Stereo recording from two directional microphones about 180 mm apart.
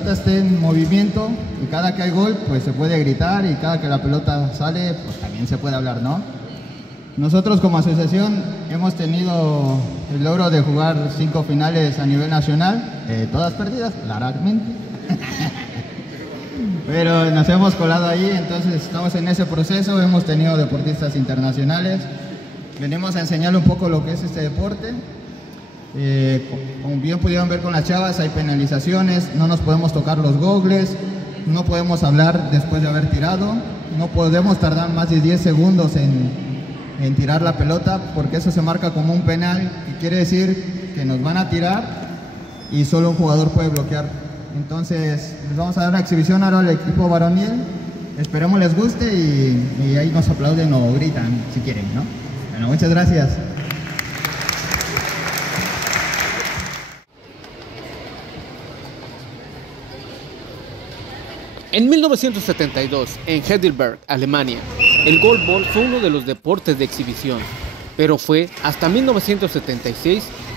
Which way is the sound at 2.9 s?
10° right (ahead or behind).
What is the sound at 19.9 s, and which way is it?
A man's voice, 20° right (ahead or behind).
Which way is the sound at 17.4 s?
5° right (ahead or behind).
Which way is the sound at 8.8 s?
5° right (ahead or behind).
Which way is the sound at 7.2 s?
25° right (ahead or behind).